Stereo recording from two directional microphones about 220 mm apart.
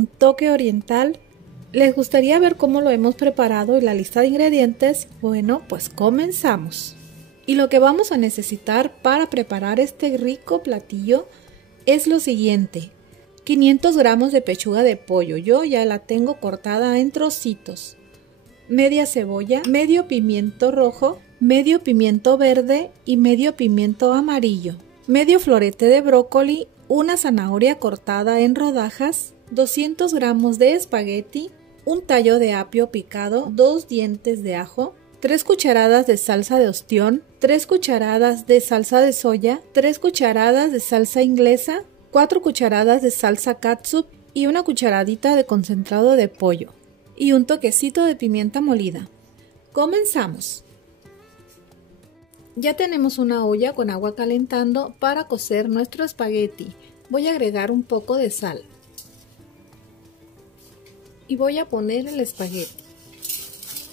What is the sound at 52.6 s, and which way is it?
A woman's voice, 40° left (ahead or behind).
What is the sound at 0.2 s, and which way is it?
Speech, 55° right (ahead or behind).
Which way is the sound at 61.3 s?
40° left (ahead or behind).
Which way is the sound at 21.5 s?
55° right (ahead or behind).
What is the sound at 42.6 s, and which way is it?
A woman's voice, 55° right (ahead or behind).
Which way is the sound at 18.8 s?
55° right (ahead or behind).